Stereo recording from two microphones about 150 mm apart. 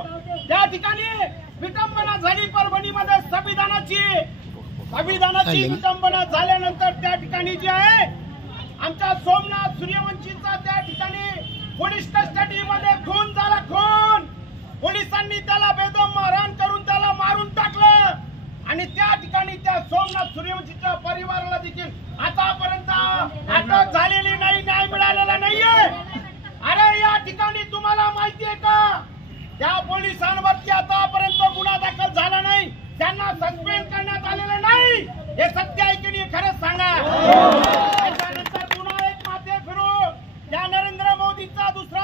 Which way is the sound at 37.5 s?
90° left.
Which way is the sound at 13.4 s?
35° left (ahead or behind).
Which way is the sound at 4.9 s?
25° left (ahead or behind).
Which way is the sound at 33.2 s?
40° left (ahead or behind).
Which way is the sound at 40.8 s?
35° left (ahead or behind).